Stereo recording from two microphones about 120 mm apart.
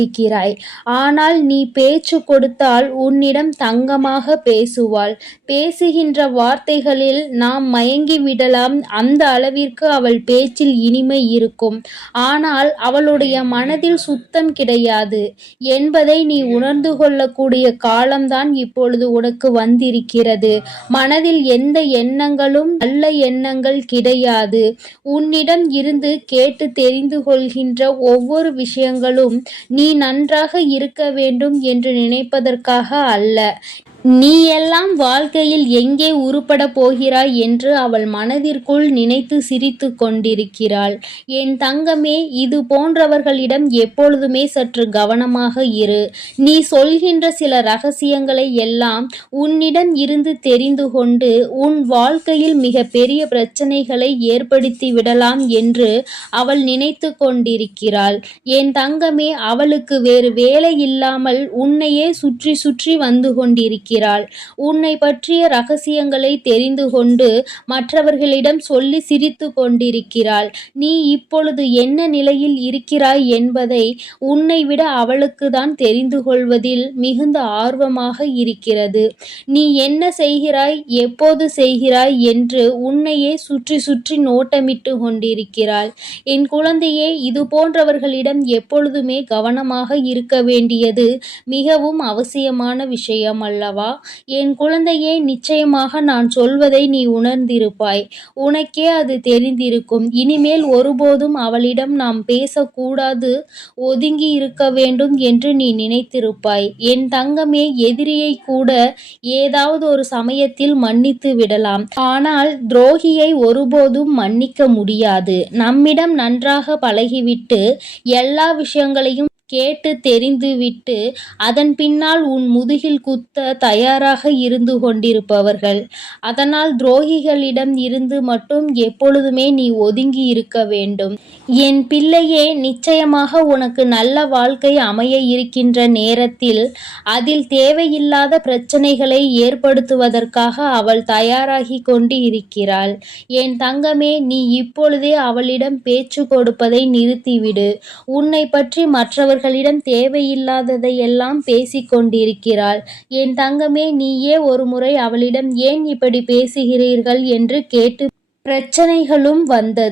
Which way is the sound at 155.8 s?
40° right (ahead or behind).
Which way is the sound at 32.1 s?
20° right (ahead or behind).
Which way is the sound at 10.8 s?
25° left (ahead or behind).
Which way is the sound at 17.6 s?
20° right (ahead or behind).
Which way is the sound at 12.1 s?
20° right (ahead or behind).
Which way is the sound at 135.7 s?
10° right (ahead or behind).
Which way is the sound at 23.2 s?
20° right (ahead or behind).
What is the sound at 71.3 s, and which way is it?
A woman's voice, 10° right (ahead or behind).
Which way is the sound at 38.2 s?
45° right (ahead or behind).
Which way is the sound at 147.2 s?
45° right (ahead or behind).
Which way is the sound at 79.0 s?
5° right (ahead or behind).